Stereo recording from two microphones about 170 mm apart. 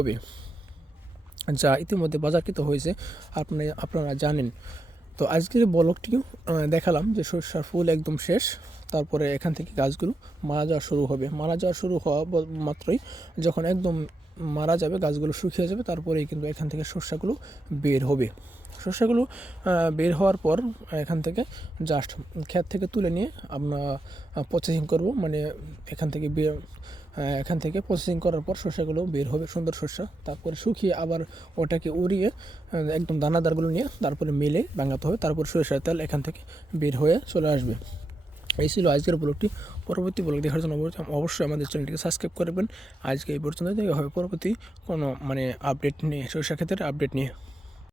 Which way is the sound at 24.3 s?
25° right (ahead or behind).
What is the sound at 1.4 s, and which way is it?
Speech, 20° right (ahead or behind).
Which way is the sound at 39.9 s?
5° right (ahead or behind).